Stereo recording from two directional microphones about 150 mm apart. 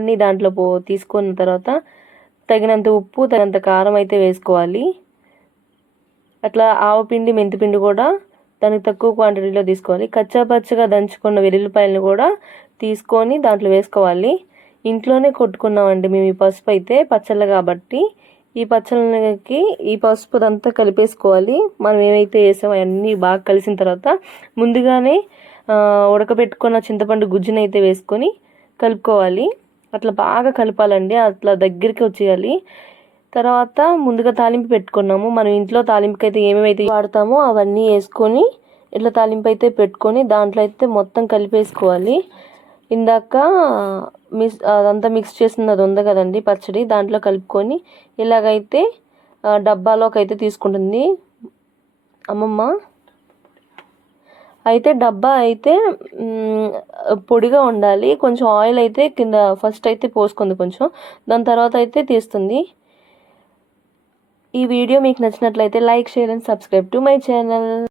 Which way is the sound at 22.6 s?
10° right (ahead or behind).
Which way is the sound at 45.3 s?
5° right (ahead or behind).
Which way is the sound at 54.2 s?
5° right (ahead or behind).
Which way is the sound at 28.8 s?
10° right (ahead or behind).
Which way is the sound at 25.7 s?
10° right (ahead or behind).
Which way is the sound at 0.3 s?
10° right (ahead or behind).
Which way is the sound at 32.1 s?
45° left (ahead or behind).